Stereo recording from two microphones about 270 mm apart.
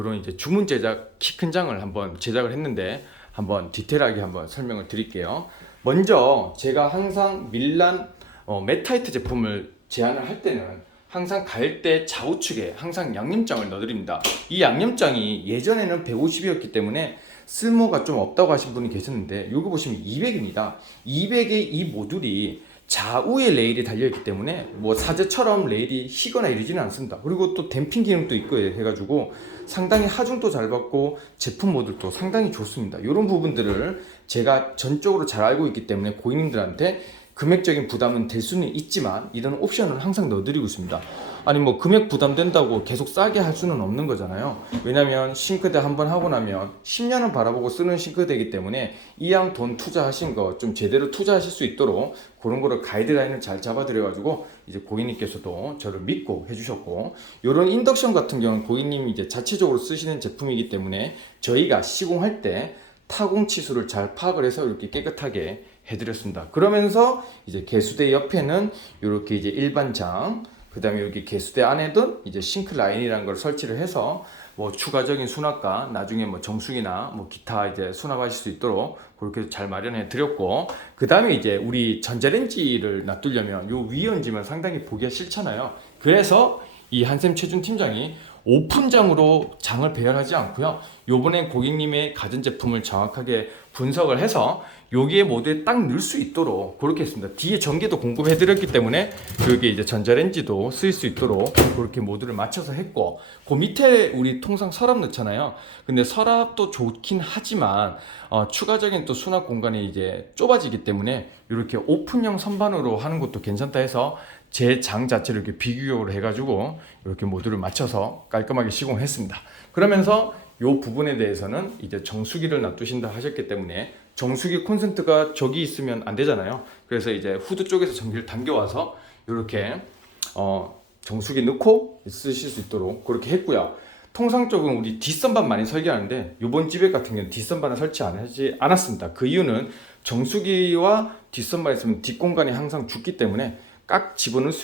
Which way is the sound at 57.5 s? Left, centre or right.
Centre.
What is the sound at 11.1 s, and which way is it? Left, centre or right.
Speech, centre.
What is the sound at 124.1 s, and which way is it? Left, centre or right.
Speech, centre.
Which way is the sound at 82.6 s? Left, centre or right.
Centre.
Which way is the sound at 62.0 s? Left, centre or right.
Centre.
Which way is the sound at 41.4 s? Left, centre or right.
Centre.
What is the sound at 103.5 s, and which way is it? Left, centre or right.
Speech, centre.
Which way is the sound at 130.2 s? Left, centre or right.
Centre.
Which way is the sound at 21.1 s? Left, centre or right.
Centre.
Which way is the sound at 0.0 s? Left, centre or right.
Centre.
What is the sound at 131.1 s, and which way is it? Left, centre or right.
Speech, centre.